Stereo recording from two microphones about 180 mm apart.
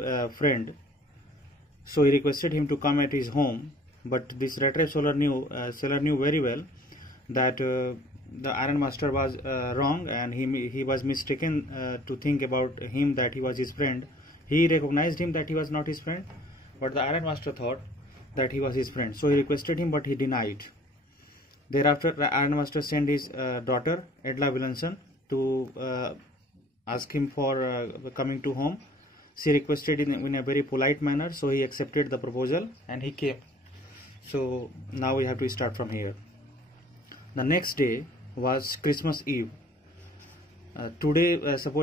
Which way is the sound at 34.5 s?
50° left (ahead or behind).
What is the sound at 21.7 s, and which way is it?
Speech, 55° left (ahead or behind).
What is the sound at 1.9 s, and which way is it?
Speech, 50° left (ahead or behind).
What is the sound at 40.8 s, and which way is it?
Speech, 55° left (ahead or behind).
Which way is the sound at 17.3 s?
55° left (ahead or behind).